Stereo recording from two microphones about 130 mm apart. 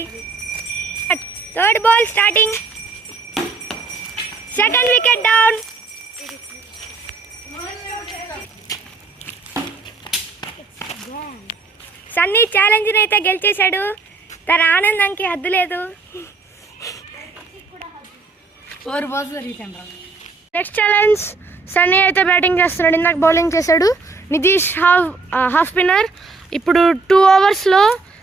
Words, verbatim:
Third ball starting. Second wicket down. Sunny challenge అయితే గెలిచేశాడు. తన ఆనందానికి హద్దు లేదు. నెక్స్ట్ ఛాలెంజ్ సన్నీ అయితే బ్యాటింగ్ చేస్తున్నాడు. ఇందాక బౌలింగ్ చేశాడు. Nitish half half spinner. ఇప్పుడు టూ ఓవర్స్లో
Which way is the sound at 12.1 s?
15° left (ahead or behind).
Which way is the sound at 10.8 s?
20° left (ahead or behind).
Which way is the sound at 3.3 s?
5° left (ahead or behind).